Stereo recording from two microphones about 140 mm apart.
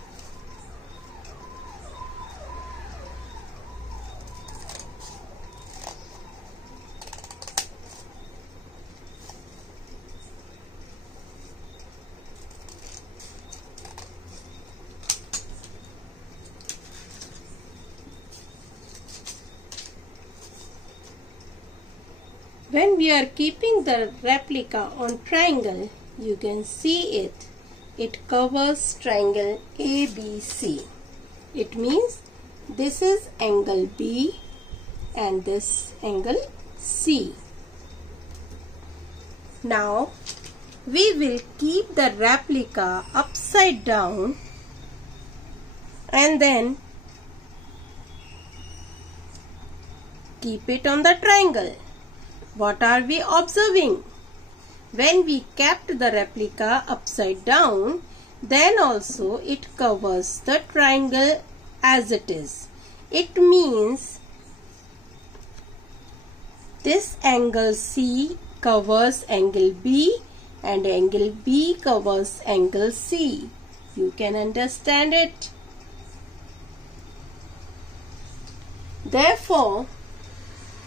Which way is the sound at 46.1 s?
20° right (ahead or behind).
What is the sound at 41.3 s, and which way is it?
Speech, 20° right (ahead or behind).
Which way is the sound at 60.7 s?
25° right (ahead or behind).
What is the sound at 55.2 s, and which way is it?
Speech, 20° right (ahead or behind).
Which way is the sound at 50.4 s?
20° right (ahead or behind).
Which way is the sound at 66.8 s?
20° right (ahead or behind).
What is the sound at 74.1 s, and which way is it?
Speech, 45° right (ahead or behind).